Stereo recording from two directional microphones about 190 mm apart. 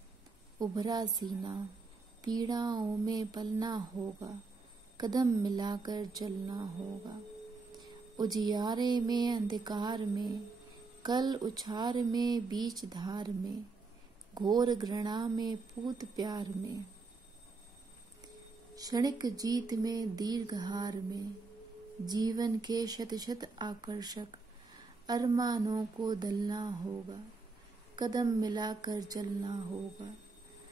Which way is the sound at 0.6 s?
20° right (ahead or behind).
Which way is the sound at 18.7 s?
20° right (ahead or behind).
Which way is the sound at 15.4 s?
20° right (ahead or behind).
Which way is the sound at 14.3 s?
20° right (ahead or behind).